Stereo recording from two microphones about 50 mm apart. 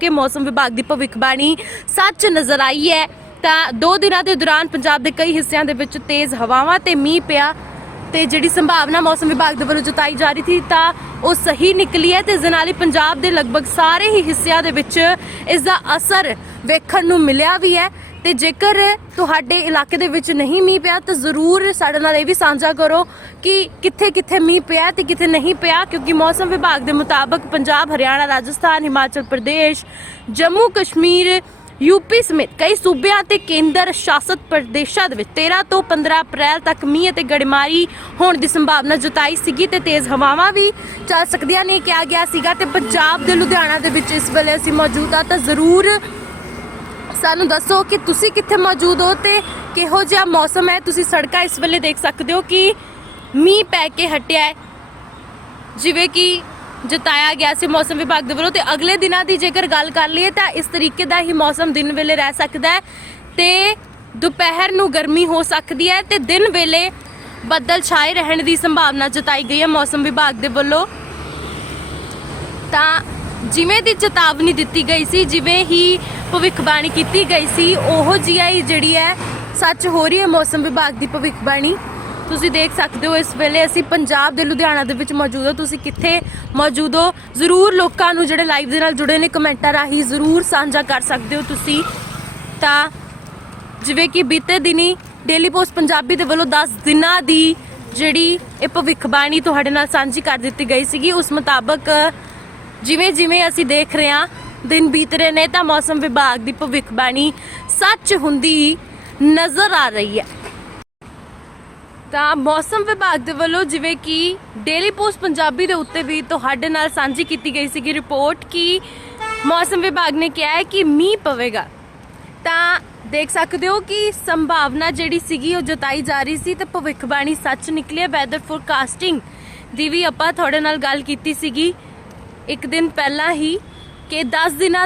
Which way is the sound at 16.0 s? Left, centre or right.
Right.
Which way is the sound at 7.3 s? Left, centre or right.
Right.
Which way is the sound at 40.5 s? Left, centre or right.
Right.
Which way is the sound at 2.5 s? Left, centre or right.
Centre.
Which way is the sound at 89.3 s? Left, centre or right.
Right.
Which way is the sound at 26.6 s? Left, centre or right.
Right.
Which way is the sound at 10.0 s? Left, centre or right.
Right.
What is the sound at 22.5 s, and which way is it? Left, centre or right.
Speech, right.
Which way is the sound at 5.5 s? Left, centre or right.
Centre.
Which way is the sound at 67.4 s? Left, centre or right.
Centre.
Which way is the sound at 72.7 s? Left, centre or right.
Left.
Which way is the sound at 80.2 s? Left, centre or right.
Right.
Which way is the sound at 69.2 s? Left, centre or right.
Left.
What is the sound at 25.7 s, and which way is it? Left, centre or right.
Speech, right.